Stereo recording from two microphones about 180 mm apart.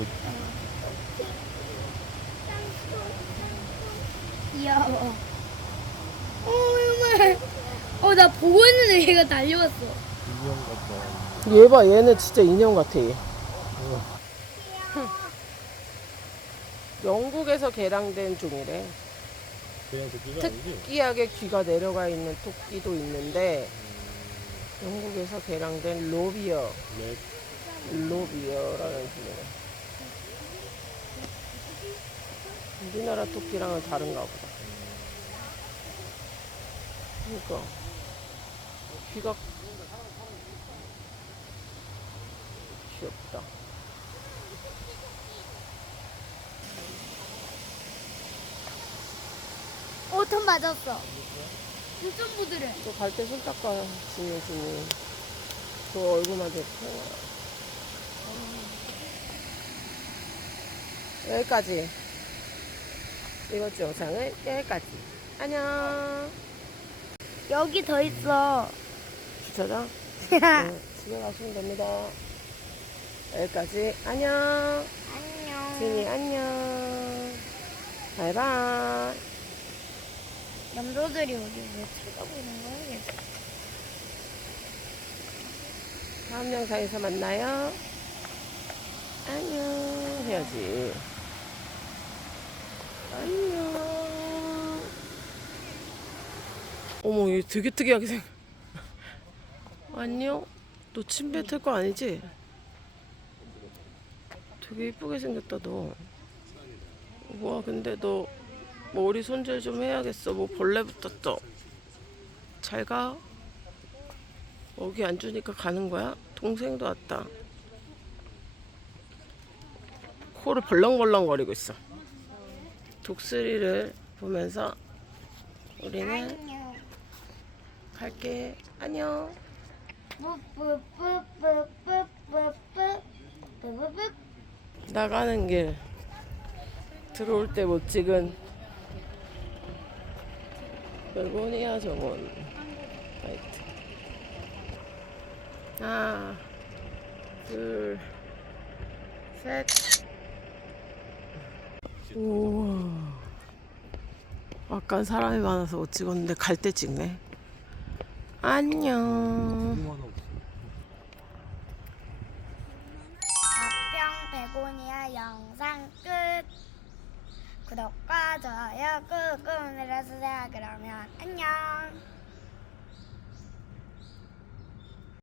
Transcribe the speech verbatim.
귀여워. 어, 정말. 어, 나 보고 있는데 얘가 달려왔어. 인형 같다. 얘 봐, 얘는 진짜 인형 같아, 얘. 어. 영국에서 개량된 종이래. 특이하게 귀가 내려가 있는 토끼도 있는데 음... 영국에서 개량된 로비어 네. 로비어라는 종이래. 우리나라 토끼랑은 다른가 보다. 그러니까 귀가 귀엽다. 오, 돈 맞았어. 눈좀 보드래. 또 갈 때 손 닦아, 주니, 주니. 그 얼굴만 대고. 여기까지. 이번 주 영상은 여기까지. 안녕. 여기 더 있어. 주차장? 네, 집에 가시면 됩니다. 여기까지. 안녕. 안녕. 주니, 안녕. 바이바이. 남자들이 어디 왜 쳐다보는 거야? 계속. 다음 영상에서 만나요. 안녕 해야지. 안녕. 어머, 얘 되게 특이하게 생겨. 안녕? 너 침 뱉을 거 아니지? 되게 이쁘게 생겼다, 너. 와, 근데 너 머리 손질 좀 해야겠어. 뭐 벌레 붙었어. 잘 가. 먹이 안 주니까 가는 거야? 동생도 왔다. 코를 벌렁벌렁거리고 있어. 독수리를 보면서 우리는 안녕. 갈게. 안녕. 나가는 길 들어올 때 못 찍은 벨고니아 정원 화이트. 하나, 둘, 셋. 우와. 아까 사람이 많아서 못 찍었는데 갈 때 찍네. 안녕. 가평 벨고니아 영상 끝. 구독과 좋아요 꾹꾹 눌러주세요. 그러면 안녕.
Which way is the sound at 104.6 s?
10° left (ahead or behind).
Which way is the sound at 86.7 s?
5° right (ahead or behind).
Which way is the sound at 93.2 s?
Centre (ahead or behind).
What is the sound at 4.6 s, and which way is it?
A woman's voice, 50° right (ahead or behind).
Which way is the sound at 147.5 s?
5° right (ahead or behind).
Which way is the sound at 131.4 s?
60° left (ahead or behind).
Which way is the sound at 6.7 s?
55° right (ahead or behind).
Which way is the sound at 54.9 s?
45° left (ahead or behind).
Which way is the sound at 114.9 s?
5° right (ahead or behind).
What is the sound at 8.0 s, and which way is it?
Speech, 55° right (ahead or behind).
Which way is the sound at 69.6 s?
15° left (ahead or behind).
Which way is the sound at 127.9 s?
5° right (ahead or behind).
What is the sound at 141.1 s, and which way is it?
Speech, 25° right (ahead or behind).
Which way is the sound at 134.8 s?
Centre (ahead or behind).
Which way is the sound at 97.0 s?
Centre (ahead or behind).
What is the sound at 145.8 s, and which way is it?
Speech, 5° right (ahead or behind).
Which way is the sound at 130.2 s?
60° left (ahead or behind).